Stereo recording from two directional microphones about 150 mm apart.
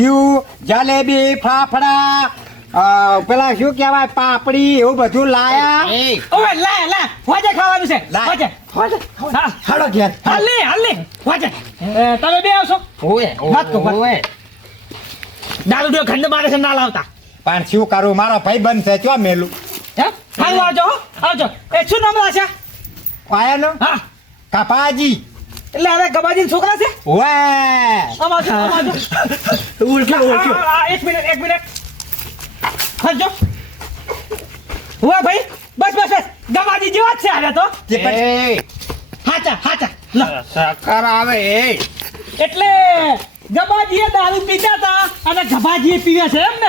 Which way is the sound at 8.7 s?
35° left (ahead or behind).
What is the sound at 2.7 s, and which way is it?
Speech, 10° left (ahead or behind).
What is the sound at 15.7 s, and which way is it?
A man's voice, 15° left (ahead or behind).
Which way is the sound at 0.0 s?
15° left (ahead or behind).